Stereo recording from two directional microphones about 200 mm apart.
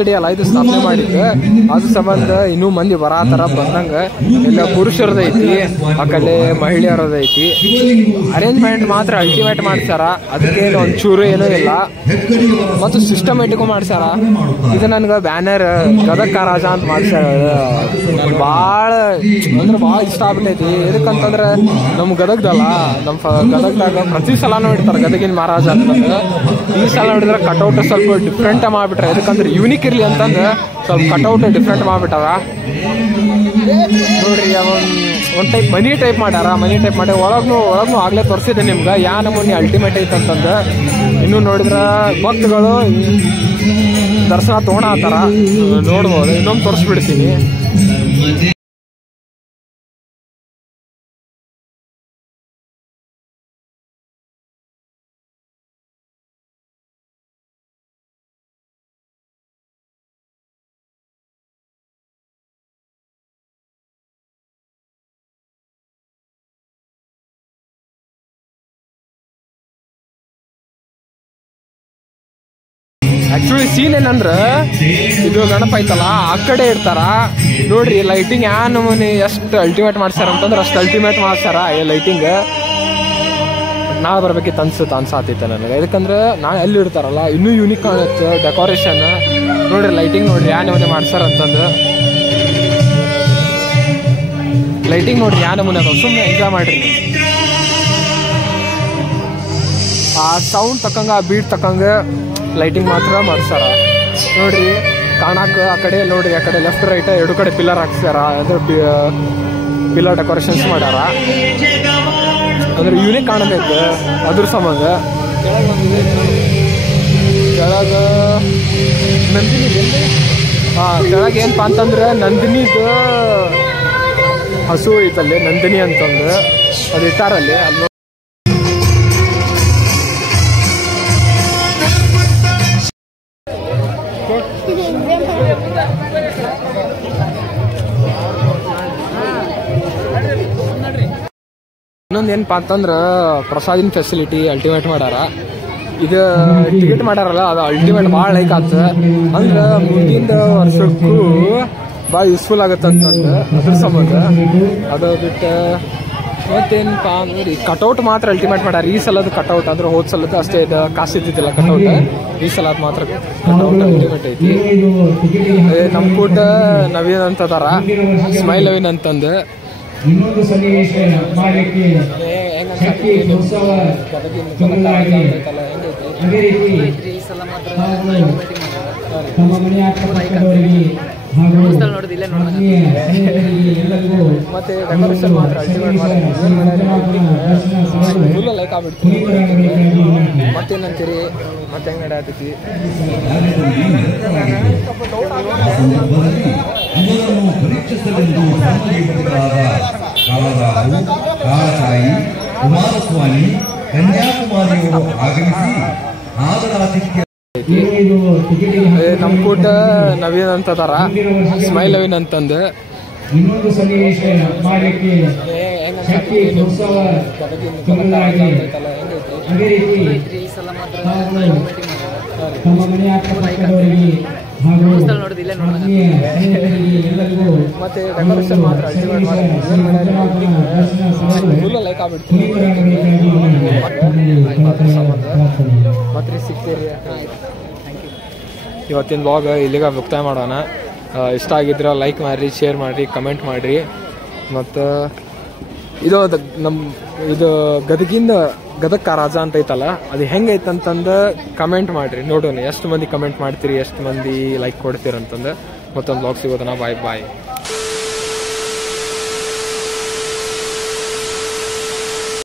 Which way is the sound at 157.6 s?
25° left (ahead or behind).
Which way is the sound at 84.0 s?
10° left (ahead or behind).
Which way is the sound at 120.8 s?
10° left (ahead or behind).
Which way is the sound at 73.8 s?
15° right (ahead or behind).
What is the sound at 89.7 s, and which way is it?
Speech, 5° right (ahead or behind).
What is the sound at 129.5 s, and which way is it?
Music, 15° left (ahead or behind).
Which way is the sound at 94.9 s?
5° left (ahead or behind).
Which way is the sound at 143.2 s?
20° left (ahead or behind).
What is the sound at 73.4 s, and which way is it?
Speech, 5° left (ahead or behind).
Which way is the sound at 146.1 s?
15° left (ahead or behind).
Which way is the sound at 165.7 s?
15° left (ahead or behind).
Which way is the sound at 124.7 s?
15° left (ahead or behind).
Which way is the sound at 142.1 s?
10° left (ahead or behind).